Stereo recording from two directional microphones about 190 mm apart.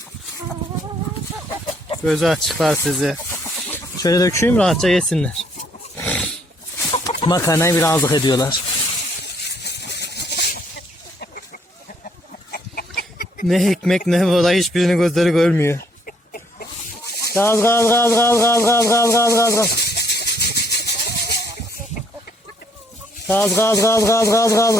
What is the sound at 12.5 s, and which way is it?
Chicken, 55° left (ahead or behind).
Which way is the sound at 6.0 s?
5° left (ahead or behind).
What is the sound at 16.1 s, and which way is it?
Chicken, 50° left (ahead or behind).